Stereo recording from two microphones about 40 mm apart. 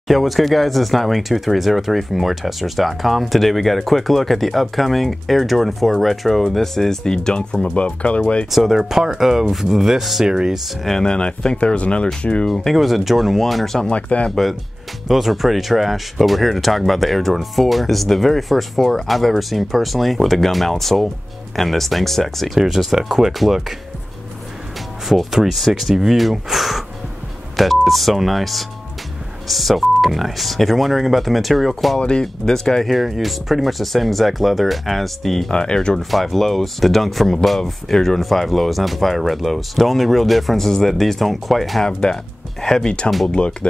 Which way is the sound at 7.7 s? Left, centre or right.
Left.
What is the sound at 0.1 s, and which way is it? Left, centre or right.
Speech, centre.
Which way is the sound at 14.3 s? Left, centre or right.
Centre.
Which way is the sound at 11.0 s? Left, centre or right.
Left.